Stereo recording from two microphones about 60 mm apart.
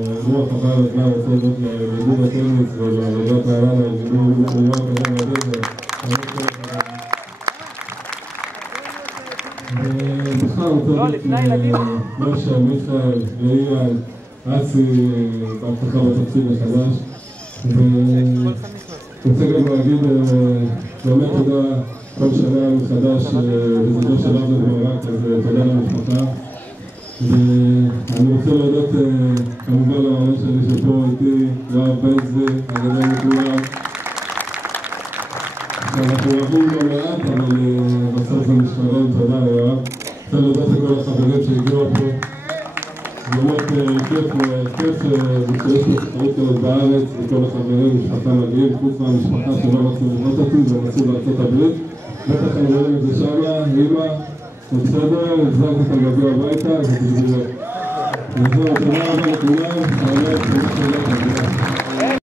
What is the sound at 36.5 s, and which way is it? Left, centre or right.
A man's voice, right.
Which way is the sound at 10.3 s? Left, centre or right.
Right.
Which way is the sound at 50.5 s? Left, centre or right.
Right.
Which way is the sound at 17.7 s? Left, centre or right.
Right.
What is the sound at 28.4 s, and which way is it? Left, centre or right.
A man's voice, right.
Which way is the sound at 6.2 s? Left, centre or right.
Right.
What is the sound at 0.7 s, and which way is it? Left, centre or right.
A man's voice, right.